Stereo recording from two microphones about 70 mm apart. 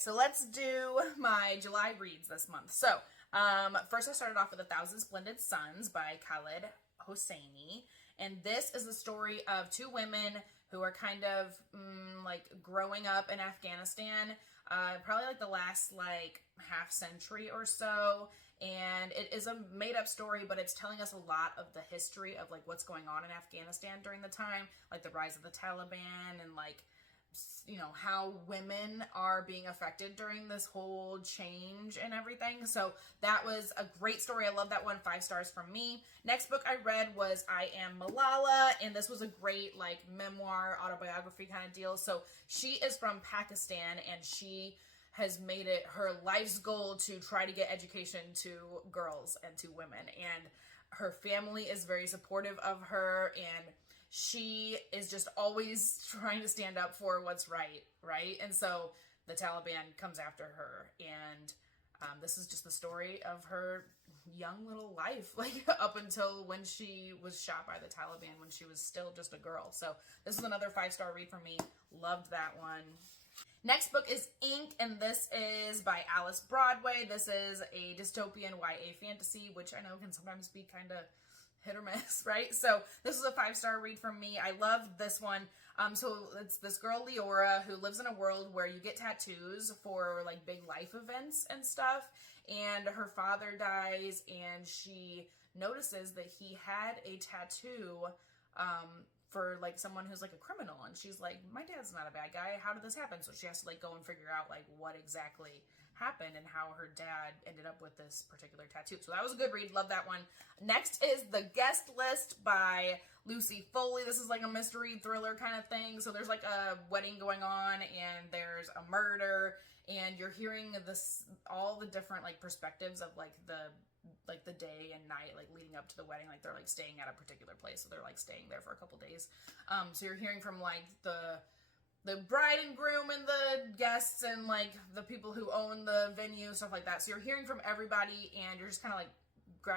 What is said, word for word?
So let's do my July reads this month. So um, first I started off with A Thousand Splendid Suns by Khaled Hosseini. And this is the story of two women who are kind of mm, like growing up in Afghanistan, uh, probably like the last like half century or so. And it is a made up story, but it's telling us a lot of the history of like what's going on in Afghanistan during the time, like the rise of the Taliban and like, you know, how women are being affected during this whole change and everything. So that was a great story. I love that one. Five stars from me. Next book I read was I Am Malala, and this was a great like memoir, autobiography kind of deal. So she is from Pakistan, and she has made it her life's goal to try to get education to girls and to women. And her family is very supportive of her, and she is just always trying to stand up for what's right, right? And so the Taliban comes after her, and um, this is just the story of her young little life, like up until when she was shot by the Taliban when she was still just a girl. So this is another five-star read for me. Loved that one. Next book is Ink, and this is by Alice Broadway. This is a dystopian Y A fantasy, which I know can sometimes be kind of hit or miss, right? So this is a five-star read from me. I love this one. Um, so it's this girl, Leora, who lives in a world where you get tattoos for like big life events and stuff. And her father dies, and she notices that he had a tattoo um, for like someone who's like a criminal. And she's like, my dad's not a bad guy. How did this happen? So she has to like go and figure out like what exactly happened and how her dad ended up with this particular tattoo. So that was a good read. Love that one. Next is The Guest List by Lucy Foley. This is like a mystery thriller kind of thing. So there's like a wedding going on, and there's a murder, and you're hearing this all the different like perspectives of like the like the day and night like leading up to the wedding. Like they're like staying at a particular place, so they're like staying there for a couple days. Um so you're hearing from like the the bride and groom and the guests and like the people who own the venue, stuff like that. So you're hearing from everybody, and you're just kind of like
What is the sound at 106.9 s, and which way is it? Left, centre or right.
Speech, left.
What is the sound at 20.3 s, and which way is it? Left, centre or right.
Speech, left.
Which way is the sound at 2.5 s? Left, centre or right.
Left.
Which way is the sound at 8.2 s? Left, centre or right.
Left.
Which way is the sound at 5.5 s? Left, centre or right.
Left.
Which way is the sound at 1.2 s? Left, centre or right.
Left.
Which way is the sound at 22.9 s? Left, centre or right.
Left.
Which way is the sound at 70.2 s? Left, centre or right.
Left.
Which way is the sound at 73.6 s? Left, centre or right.
Left.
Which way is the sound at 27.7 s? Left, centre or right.
Left.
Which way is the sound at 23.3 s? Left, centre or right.
Left.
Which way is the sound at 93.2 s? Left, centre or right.
Left.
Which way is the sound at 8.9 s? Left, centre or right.
Left.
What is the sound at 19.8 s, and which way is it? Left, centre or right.
Speech, left.